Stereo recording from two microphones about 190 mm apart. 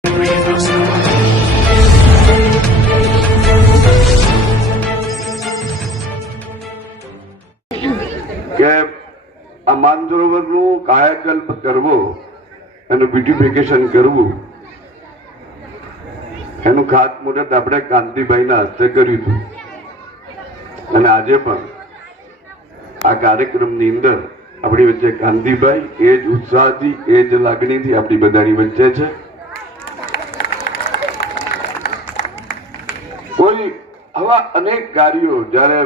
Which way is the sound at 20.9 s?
40° right (ahead or behind).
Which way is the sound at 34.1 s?
35° right (ahead or behind).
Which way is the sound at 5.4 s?
Centre (ahead or behind).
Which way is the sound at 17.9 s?
40° right (ahead or behind).